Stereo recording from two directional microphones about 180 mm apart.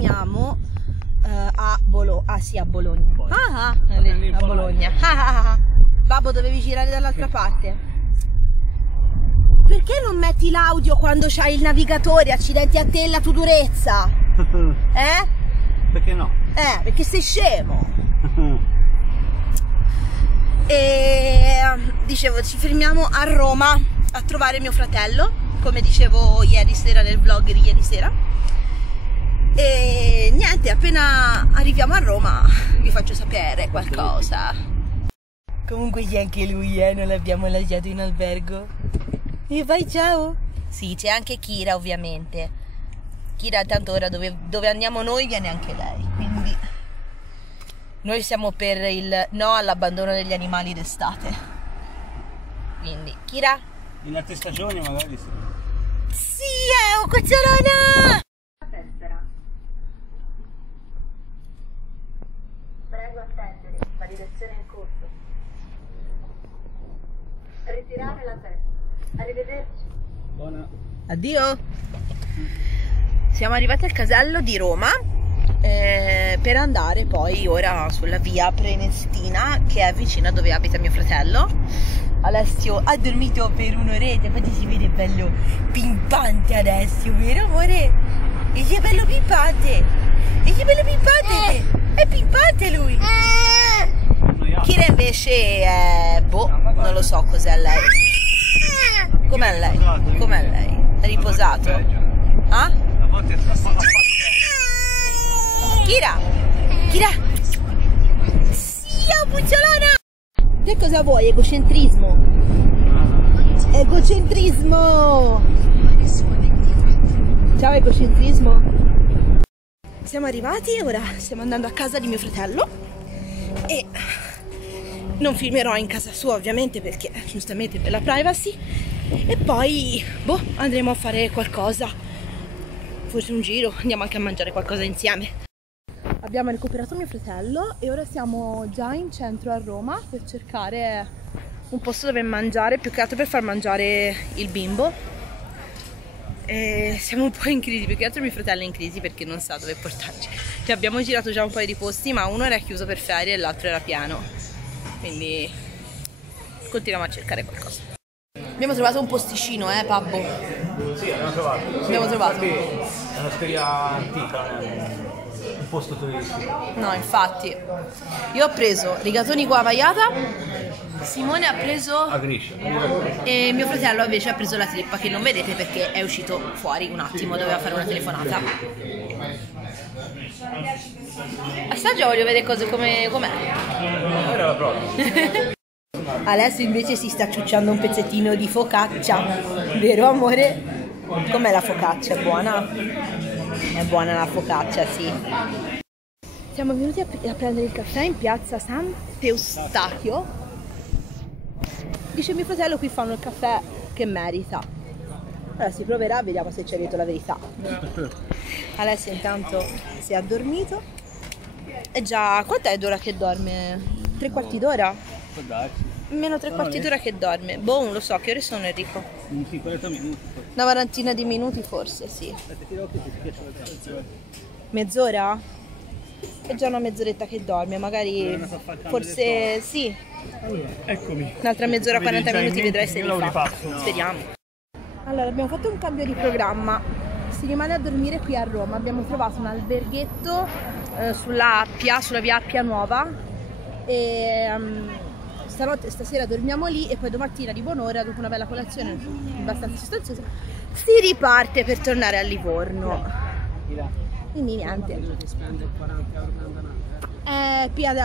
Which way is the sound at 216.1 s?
10° right (ahead or behind).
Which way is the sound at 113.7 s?
40° right (ahead or behind).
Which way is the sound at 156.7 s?
5° right (ahead or behind).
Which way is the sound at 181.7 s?
Centre (ahead or behind).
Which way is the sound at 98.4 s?
40° right (ahead or behind).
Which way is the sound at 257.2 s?
25° right (ahead or behind).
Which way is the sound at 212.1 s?
10° right (ahead or behind).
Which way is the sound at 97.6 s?
45° right (ahead or behind).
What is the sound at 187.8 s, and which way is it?
A woman's voice, 15° left (ahead or behind).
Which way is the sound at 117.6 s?
55° right (ahead or behind).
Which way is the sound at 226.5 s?
5° right (ahead or behind).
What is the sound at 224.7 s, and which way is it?
Speech, 10° right (ahead or behind).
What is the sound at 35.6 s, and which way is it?
Speech, 35° right (ahead or behind).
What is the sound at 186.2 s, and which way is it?
A woman's voice, 15° left (ahead or behind).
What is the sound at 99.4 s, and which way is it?
Speech, 5° left (ahead or behind).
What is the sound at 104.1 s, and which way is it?
Screaming, 40° right (ahead or behind).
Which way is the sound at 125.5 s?
Centre (ahead or behind).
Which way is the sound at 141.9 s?
5° right (ahead or behind).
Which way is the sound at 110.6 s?
50° right (ahead or behind).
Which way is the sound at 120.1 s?
5° left (ahead or behind).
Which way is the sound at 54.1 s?
40° left (ahead or behind).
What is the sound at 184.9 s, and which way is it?
A woman's voice, centre (ahead or behind).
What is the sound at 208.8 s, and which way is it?
A woman's voice, 15° left (ahead or behind).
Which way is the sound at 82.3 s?
5° right (ahead or behind).